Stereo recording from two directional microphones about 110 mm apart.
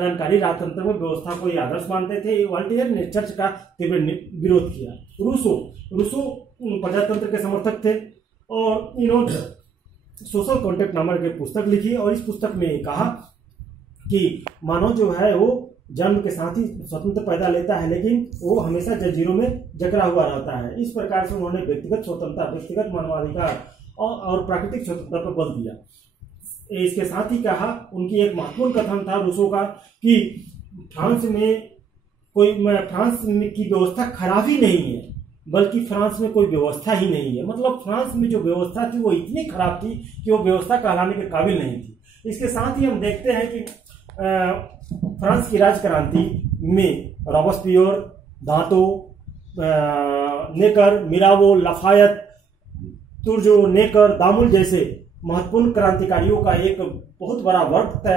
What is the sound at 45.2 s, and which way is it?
A man's voice, 15° left (ahead or behind).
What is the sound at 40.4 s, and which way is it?
Speech, 15° left (ahead or behind).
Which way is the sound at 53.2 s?
30° left (ahead or behind).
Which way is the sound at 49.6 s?
30° left (ahead or behind).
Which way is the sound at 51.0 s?
60° left (ahead or behind).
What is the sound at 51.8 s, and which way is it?
Speech, 45° left (ahead or behind).